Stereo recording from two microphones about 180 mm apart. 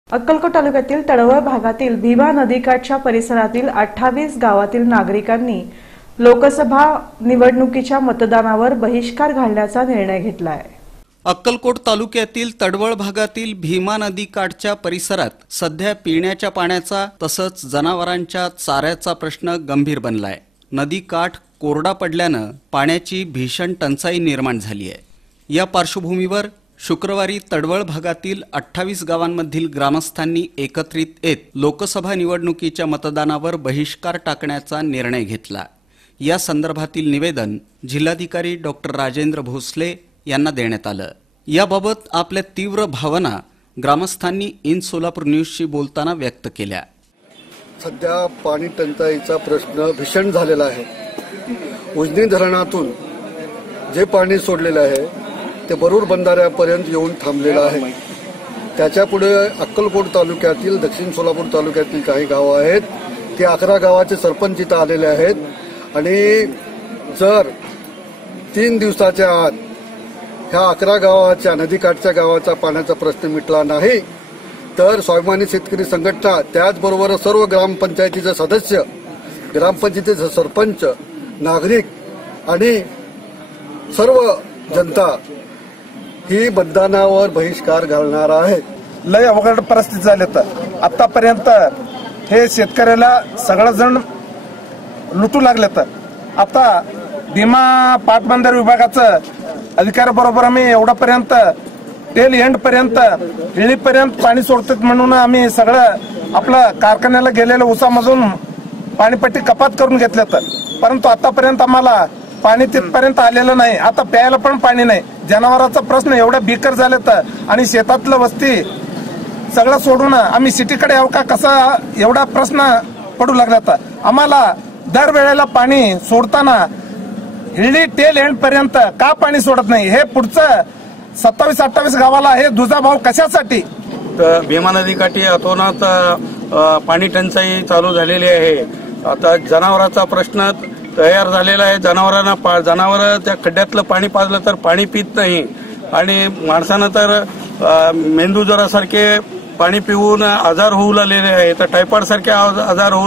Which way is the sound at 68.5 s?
25° left (ahead or behind).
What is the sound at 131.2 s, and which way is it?
A man's voice, 15° left (ahead or behind).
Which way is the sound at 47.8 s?
25° left (ahead or behind).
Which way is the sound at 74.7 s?
25° left (ahead or behind).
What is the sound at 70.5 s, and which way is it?
Speech, 25° left (ahead or behind).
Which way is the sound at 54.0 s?
25° left (ahead or behind).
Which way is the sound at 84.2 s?
10° left (ahead or behind).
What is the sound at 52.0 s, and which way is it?
Speech, 25° left (ahead or behind).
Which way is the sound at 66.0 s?
25° left (ahead or behind).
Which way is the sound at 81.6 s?
10° left (ahead or behind).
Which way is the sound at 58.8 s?
25° left (ahead or behind).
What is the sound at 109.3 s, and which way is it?
A man's voice, 15° left (ahead or behind).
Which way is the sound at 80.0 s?
25° left (ahead or behind).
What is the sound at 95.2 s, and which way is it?
A man's voice, 15° left (ahead or behind).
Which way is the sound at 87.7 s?
10° left (ahead or behind).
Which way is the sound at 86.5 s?
10° left (ahead or behind).